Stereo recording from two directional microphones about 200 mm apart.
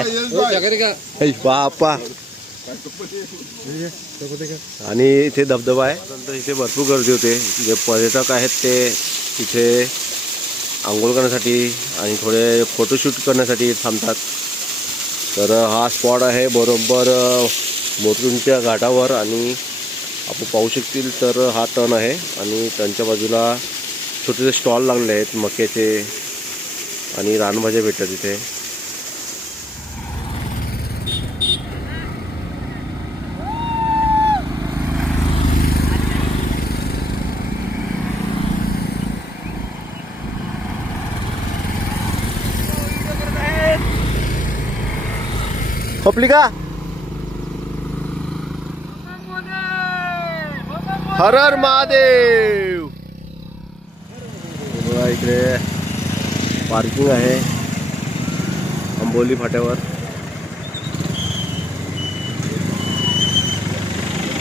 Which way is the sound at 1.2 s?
25° right (ahead or behind).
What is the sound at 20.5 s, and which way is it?
Speech, 20° left (ahead or behind).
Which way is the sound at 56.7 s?
5° left (ahead or behind).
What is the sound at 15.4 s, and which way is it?
Speech, centre (ahead or behind).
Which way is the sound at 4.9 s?
15° right (ahead or behind).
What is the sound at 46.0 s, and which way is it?
Speech, 20° right (ahead or behind).